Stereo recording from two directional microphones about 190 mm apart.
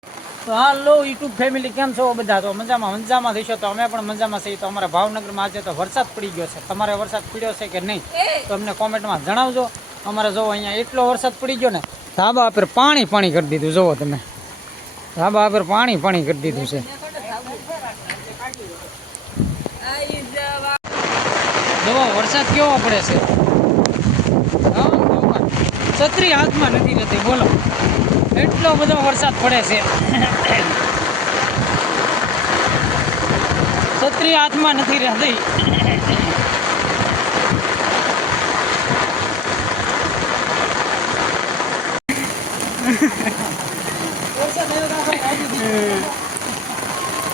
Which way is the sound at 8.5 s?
5° right (ahead or behind).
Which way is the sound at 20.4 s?
45° left (ahead or behind).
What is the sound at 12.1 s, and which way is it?
Speech, 20° left (ahead or behind).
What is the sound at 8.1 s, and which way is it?
Speech, 25° right (ahead or behind).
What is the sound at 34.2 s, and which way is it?
Speech, 5° right (ahead or behind).